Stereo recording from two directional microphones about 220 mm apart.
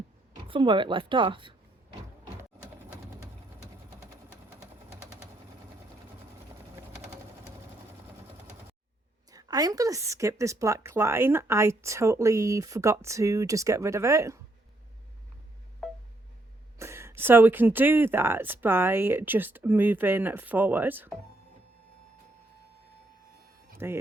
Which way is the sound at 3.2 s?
10° right (ahead or behind).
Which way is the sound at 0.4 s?
20° right (ahead or behind).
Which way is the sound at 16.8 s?
10° right (ahead or behind).